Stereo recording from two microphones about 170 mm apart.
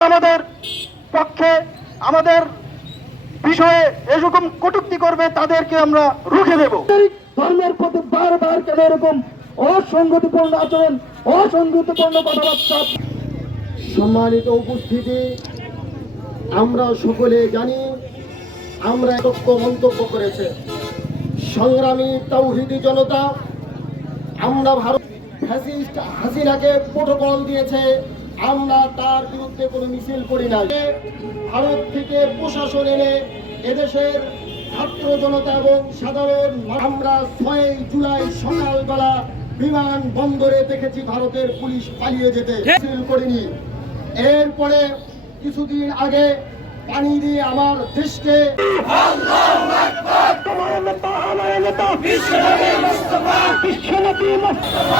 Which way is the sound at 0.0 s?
Centre (ahead or behind).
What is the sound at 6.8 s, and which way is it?
A man's voice, 30° left (ahead or behind).